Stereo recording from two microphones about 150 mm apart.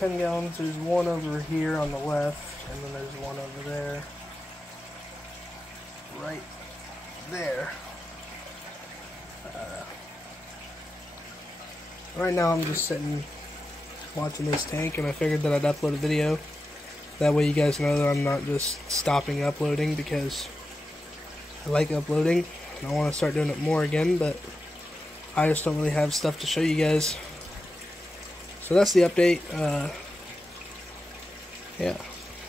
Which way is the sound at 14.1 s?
20° left (ahead or behind).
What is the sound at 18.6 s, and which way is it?
Speech, 20° right (ahead or behind).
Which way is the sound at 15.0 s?
5° left (ahead or behind).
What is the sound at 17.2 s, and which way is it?
Speech, 5° left (ahead or behind).